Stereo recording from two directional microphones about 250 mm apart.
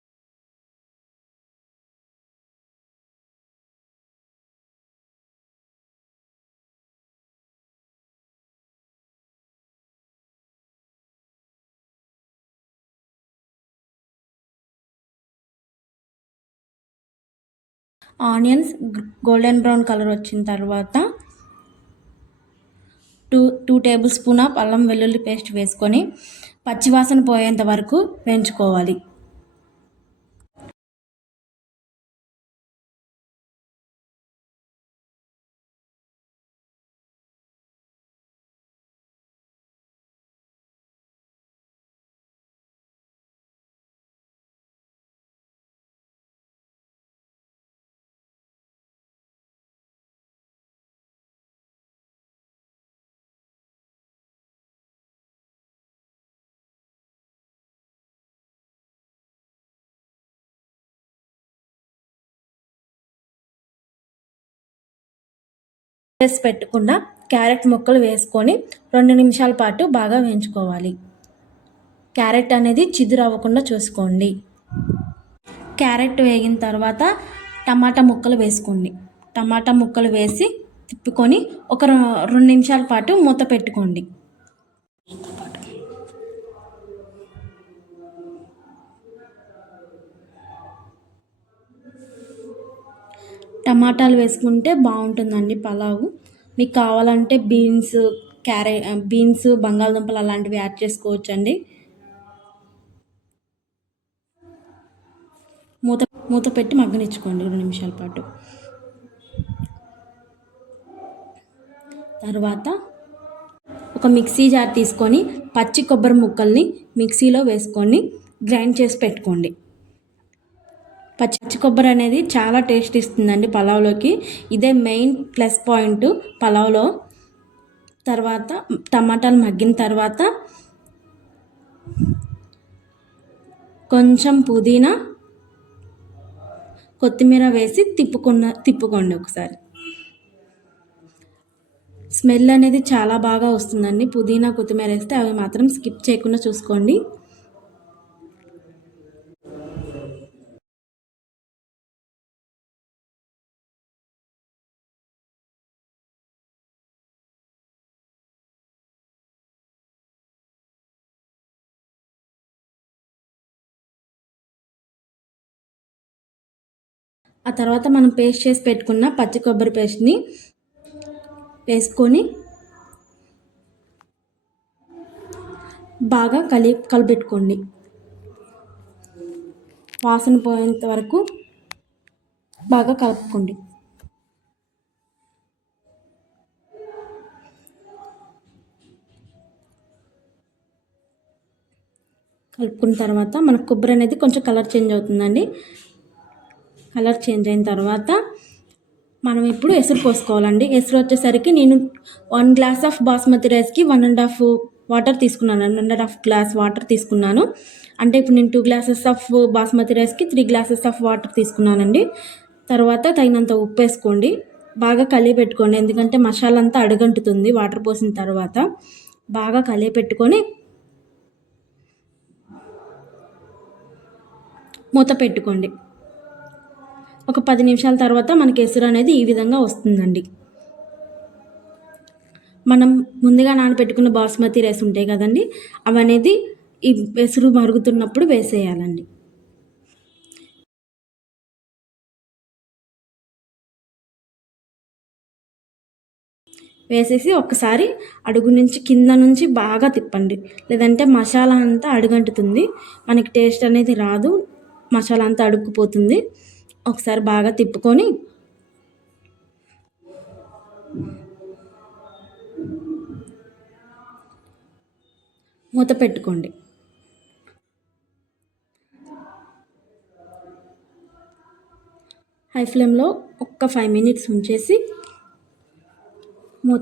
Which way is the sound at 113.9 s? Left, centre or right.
Right.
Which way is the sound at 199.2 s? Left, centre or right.
Right.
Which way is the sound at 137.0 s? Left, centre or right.
Right.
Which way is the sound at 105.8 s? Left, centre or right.
Right.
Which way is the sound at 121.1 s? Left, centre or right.
Right.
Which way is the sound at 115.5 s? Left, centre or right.
Right.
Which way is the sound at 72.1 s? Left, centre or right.
Right.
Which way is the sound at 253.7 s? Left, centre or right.
Right.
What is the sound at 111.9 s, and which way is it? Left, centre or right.
Speech, right.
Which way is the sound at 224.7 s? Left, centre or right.
Right.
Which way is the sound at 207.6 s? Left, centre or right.
Right.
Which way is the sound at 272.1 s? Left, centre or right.
Right.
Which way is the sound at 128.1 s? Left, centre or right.
Right.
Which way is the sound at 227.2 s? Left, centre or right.
Right.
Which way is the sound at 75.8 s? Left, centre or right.
Right.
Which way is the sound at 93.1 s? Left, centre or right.
Right.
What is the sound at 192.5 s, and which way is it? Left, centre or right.
A woman's voice, centre.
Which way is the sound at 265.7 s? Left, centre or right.
Right.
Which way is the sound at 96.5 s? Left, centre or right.
Right.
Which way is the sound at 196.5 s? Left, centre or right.
Right.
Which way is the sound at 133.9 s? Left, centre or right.
Right.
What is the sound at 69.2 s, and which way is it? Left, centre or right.
A woman's voice, right.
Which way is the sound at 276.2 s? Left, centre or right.
Centre.